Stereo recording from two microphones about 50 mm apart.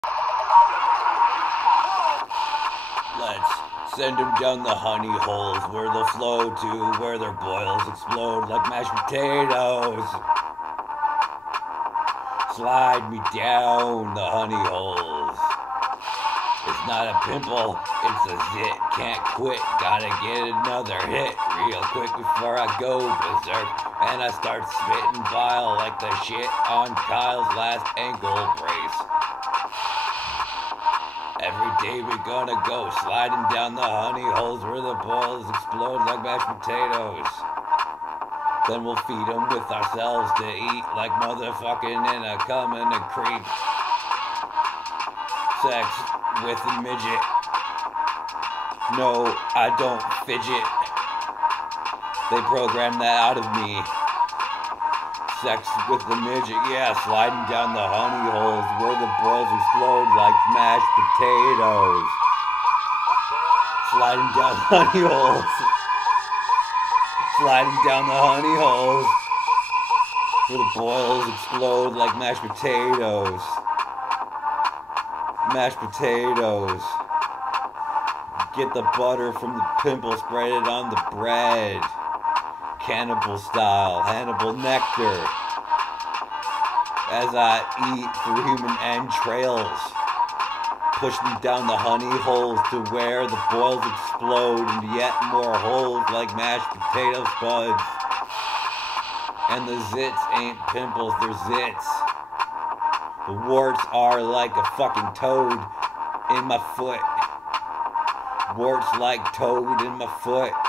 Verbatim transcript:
Let's send them down the honey holes where they'll flow to, where their boils explode like mashed potatoes. Slide me down the honey holes. It's not a pimple, it's a zit. Can't quit, gotta get another hit real quick before I go berserk. And I start spitting bile like the shit on Kyle's last ankle brace. Every day we're gonna go sliding down the honey holes where the boils explode like mashed potatoes. Then we'll feed them with ourselves to eat like motherfucking in a cum and a creep. Sex with a midget. No, I don't fidget. They programmed that out of me. Sex with the midget, yeah, sliding down the honey holes where the boils explode like mashed potatoes. Sliding down the honey holes. Sliding down the honey holes where the boils explode like mashed potatoes. Mashed potatoes. Get the butter from the pimple, spread it on the bread. Cannibal style, Hannibal nectar. As I eat through human entrails. Push them down the honey holes to where the boils explode into yet more holes like mashed potato spuds. And the zits ain't pimples, they're zits. The warts are like a fucking toad in my foot. Warts like toad in my foot.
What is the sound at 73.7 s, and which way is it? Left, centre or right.
Music, left.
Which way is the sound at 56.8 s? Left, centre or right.
Centre.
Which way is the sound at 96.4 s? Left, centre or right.
Centre.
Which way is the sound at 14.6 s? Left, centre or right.
Left.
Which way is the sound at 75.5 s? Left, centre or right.
Centre.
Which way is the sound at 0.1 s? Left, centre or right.
Left.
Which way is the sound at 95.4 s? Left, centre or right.
Left.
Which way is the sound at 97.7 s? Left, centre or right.
Left.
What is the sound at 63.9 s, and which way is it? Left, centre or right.
A man's voice, centre.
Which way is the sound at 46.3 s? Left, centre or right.
Left.